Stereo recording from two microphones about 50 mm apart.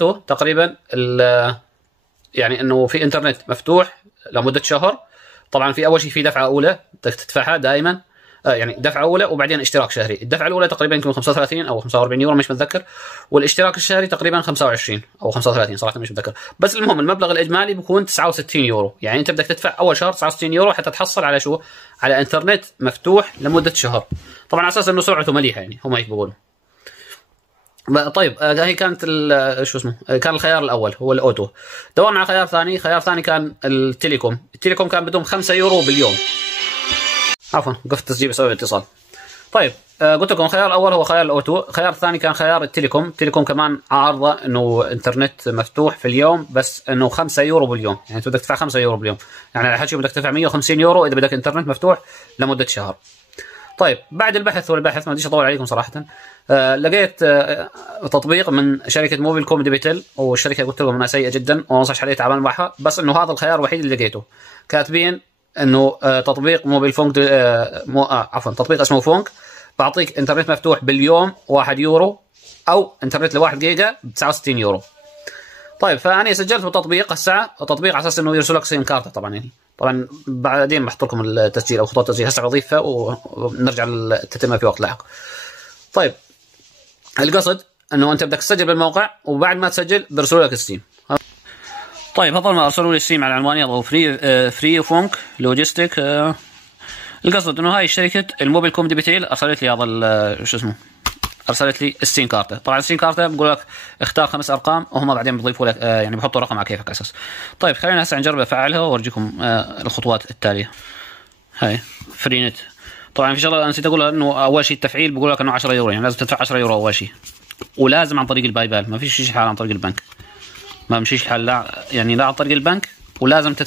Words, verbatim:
تقريبا يعني انه في انترنت مفتوح لمده شهر. طبعا في اول شيء في دفعه اولى بدك تدفعها دائما، آه يعني دفعه اولى وبعدين اشتراك شهري. الدفعه الاولى تقريبا يكون خمسة وثلاثين او خمسة وأربعين يورو مش متذكر، والاشتراك الشهري تقريبا خمسة وعشرين او خمسة وثلاثين صراحه مش متذكر. بس المهم المبلغ الاجمالي بيكون تسعة وستين يورو. يعني انت بدك تدفع اول شهر تسعة وستين يورو حتى تحصل على شو؟ على انترنت مفتوح لمده شهر. طبعا على اساس انه سرعته مليحه، يعني هم هيك بيقولوا. طيب هي كانت شو اسمه كان الخيار الاول هو الاوتو. دورنا على خيار ثاني. خيار ثاني كان التليكوم. التليكوم كان بدهم خمسة يورو باليوم. عفوا وقفت التسجيل بسبب الاتصال. طيب قلت لكم الخيار الاول هو خيار الاوتو، الخيار الثاني كان خيار التليكوم. التليكوم كمان عارضه انه انترنت مفتوح في اليوم بس انه خمسة يورو باليوم، يعني انت بدك تدفع خمسة يورو باليوم، يعني على حكي بدك تدفع مية وخمسين يورو اذا بدك انترنت مفتوح لمده شهر. طيب بعد البحث والبحث ما بديش اطول عليكم صراحه، آه لقيت آه تطبيق من شركه موبيل كوم ديبيتل، والشركه قلت لكم انها سيئه جدا وما انصحش عليه تعامل معها، بس انه هذا الخيار الوحيد اللي لقيته. كاتبين انه آه تطبيق موبيل فونك آه مو آه عفوا تطبيق اسمه فونك بعطيك انترنت مفتوح باليوم واحد يورو او انترنت لواحد جيجا ب تسعة وستين يورو. طيب فانا سجلت بالتطبيق هسه، التطبيق على اساس انه يرسل لك سيم كارت طبعا، يعني طبعا بعدين بحط لكم التسجيل او خطوات التسجيل هسه بضيفها ونرجع للتتمه في وقت لاحق. طيب القصد انه انت بدك تسجل بالموقع وبعد ما تسجل بيرسلوا لك السيم. طيب هذول ما ارسلوا لي السيم على عنواني او فري آه فري فونك لوجيستيك. آه القصد انه هاي شركه الموبيل كوم ديبيتيل ارسلت لي هذا شو اسمه ارسلت لي السيم كارته. طبعا السيم كارته بقول لك اختار خمس ارقام وهم بعدين بيضيفوا لك آه يعني بحطوا رقم على كيفك اساس. طيب خلينا هسه نجرب افعلها واورجيكم آه الخطوات التاليه. هاي فري نت. طبعا في شغله نسيت اقولها انه اول شيء التفعيل بقول لك انه عشرة يورو، يعني لازم تدفع عشرة يورو اول شيء، ولازم عن طريق الباي بال، ما فيش شيء حال عن طريق البنك، ما مشيش الحال لا يعني لا عن طريق البنك ولازم تدفع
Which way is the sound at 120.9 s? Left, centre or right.
Left.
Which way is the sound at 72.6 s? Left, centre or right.
Left.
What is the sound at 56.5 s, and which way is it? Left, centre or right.
Speech, left.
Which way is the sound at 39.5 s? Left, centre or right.
Left.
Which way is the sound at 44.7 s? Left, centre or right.
Left.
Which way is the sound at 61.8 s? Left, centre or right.
Left.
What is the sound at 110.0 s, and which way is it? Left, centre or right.
Speech, left.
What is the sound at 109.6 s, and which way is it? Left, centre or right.
Speech, left.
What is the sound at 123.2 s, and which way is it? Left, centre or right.
Speech, left.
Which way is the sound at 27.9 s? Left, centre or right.
Left.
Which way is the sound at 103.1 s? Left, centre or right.
Left.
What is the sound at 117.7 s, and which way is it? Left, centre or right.
Speech, left.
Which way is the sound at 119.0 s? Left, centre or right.
Left.